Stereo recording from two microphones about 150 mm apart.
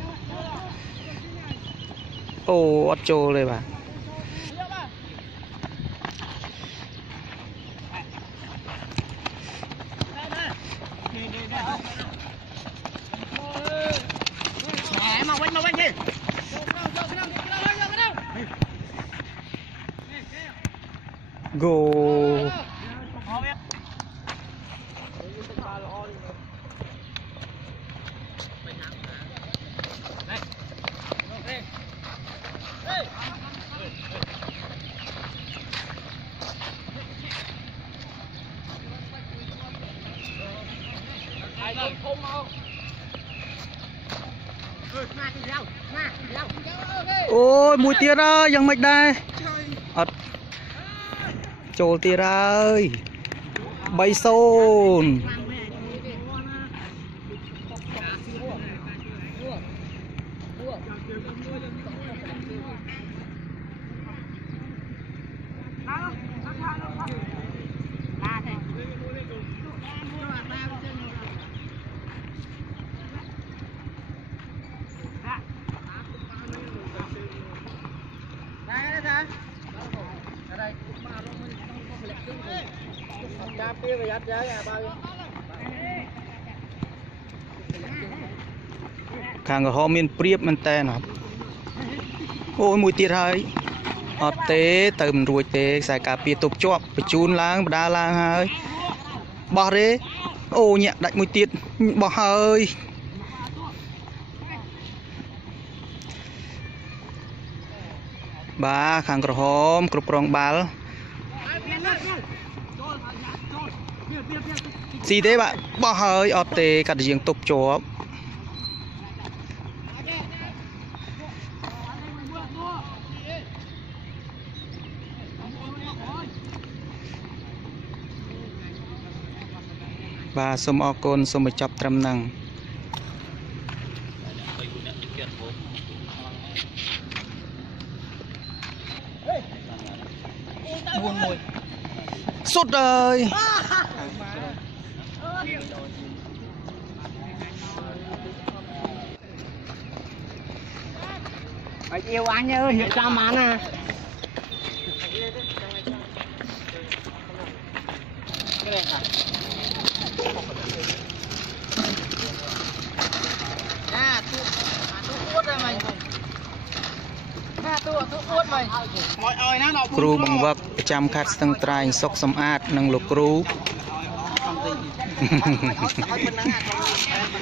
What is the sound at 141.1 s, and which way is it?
Speech, 55° left (ahead or behind).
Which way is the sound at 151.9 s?
5° right (ahead or behind).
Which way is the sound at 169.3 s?
75° left (ahead or behind).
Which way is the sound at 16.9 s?
30° left (ahead or behind).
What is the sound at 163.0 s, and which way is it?
Vehicle, 20° left (ahead or behind).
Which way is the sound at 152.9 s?
30° right (ahead or behind).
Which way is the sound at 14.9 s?
25° left (ahead or behind).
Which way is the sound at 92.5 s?
5° right (ahead or behind).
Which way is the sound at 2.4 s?
10° right (ahead or behind).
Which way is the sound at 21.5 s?
15° left (ahead or behind).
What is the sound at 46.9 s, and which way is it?
Speech, 25° left (ahead or behind).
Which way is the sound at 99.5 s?
5° right (ahead or behind).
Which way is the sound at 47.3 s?
10° left (ahead or behind).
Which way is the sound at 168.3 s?
15° left (ahead or behind).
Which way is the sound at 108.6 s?
5° right (ahead or behind).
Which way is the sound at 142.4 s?
Centre (ahead or behind).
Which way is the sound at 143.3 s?
25° left (ahead or behind).